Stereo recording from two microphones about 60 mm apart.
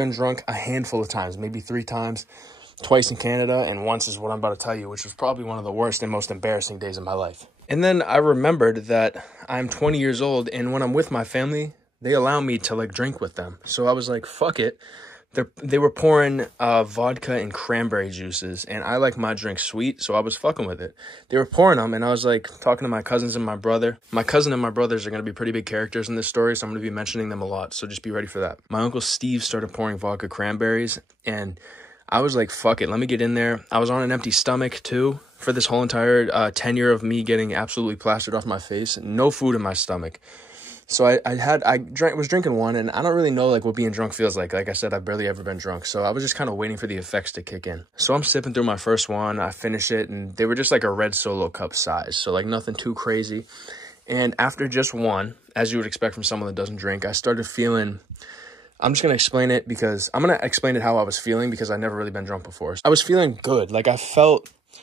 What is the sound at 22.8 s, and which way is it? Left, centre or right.
Speech, right.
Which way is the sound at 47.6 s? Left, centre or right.
Right.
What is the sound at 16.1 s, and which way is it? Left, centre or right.
Speech, centre.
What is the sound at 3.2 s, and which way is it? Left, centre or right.
Speech, right.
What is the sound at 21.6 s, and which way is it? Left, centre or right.
Speech, right.